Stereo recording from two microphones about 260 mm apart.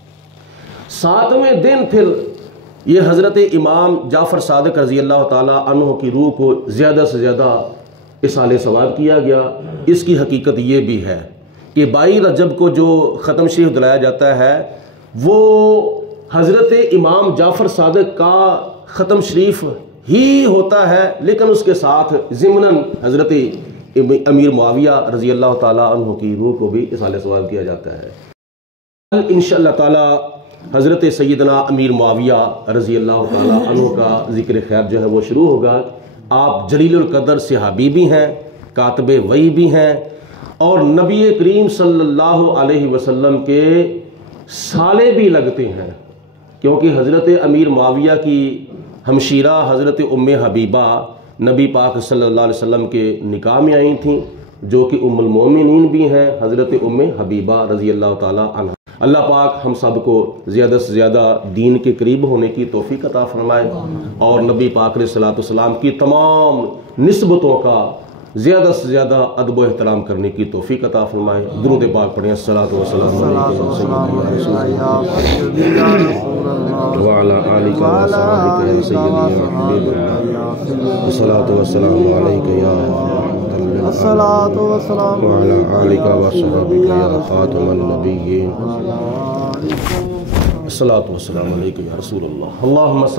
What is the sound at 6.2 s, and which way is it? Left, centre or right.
A man's voice, right.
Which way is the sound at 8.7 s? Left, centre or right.
Right.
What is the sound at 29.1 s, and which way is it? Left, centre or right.
A man's voice, right.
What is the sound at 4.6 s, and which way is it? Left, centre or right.
Speech, right.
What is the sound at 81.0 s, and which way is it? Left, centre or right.
Speech, right.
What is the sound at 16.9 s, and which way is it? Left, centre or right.
Speech, right.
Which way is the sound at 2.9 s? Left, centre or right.
Right.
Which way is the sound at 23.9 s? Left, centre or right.
Right.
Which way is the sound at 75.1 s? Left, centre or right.
Right.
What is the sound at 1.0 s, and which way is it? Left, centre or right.
A man's voice, right.